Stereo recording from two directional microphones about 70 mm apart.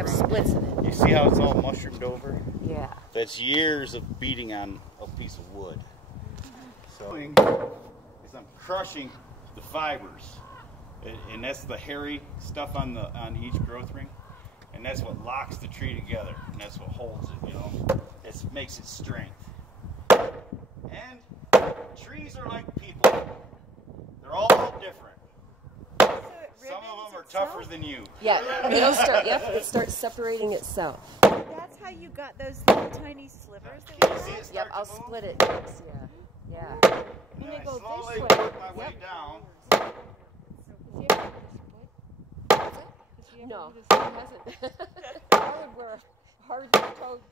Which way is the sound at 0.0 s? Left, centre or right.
Centre.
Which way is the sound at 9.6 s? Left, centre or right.
Centre.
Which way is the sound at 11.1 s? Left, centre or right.
Centre.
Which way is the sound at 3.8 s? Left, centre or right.
Left.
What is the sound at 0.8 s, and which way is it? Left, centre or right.
Speech, left.